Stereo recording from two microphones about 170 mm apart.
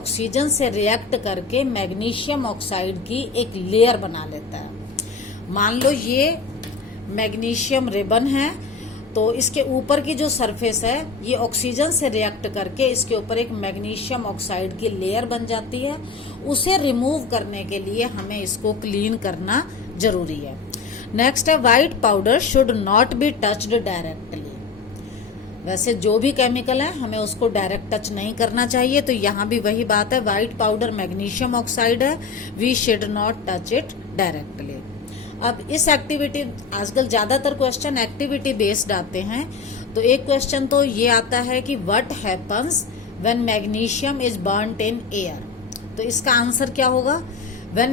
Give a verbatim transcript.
Oxygen से react करके magnesium oxide की एक लेयर बना लेता है। मान लो ये मैग्नीशियम रिबन है, तो इसके ऊपर की जो सरफेस है ये ऑक्सीजन से रिएक्ट करके इसके ऊपर एक मैग्नीशियम ऑक्साइड की लेयर बन जाती है। उसे रिमूव करने के लिए हमें इसको क्लीन करना जरूरी है। नेक्स्ट है white powder should not be touched directly. वैसे जो भी केमिकल है हमें उसको डायरेक्ट टच नहीं करना चाहिए, तो यहाँ भी वही बात है, व्हाइट पाउडर मैग्नीशियम ऑक्साइड है, we should not touch it directly. अब इस एक्टिविटी, आजकल ज्यादातर क्वेश्चन एक्टिविटी बेस्ड आते हैं, तो एक क्वेश्चन तो ये आता है कि what happens when magnesium is burned in air. तो इसका आंसर क्या होगा?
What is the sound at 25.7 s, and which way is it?
A woman's voice, 45° left (ahead or behind).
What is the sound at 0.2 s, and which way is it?
A woman's voice, 40° left (ahead or behind).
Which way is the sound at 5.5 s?
50° left (ahead or behind).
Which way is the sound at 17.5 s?
45° left (ahead or behind).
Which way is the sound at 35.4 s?
40° left (ahead or behind).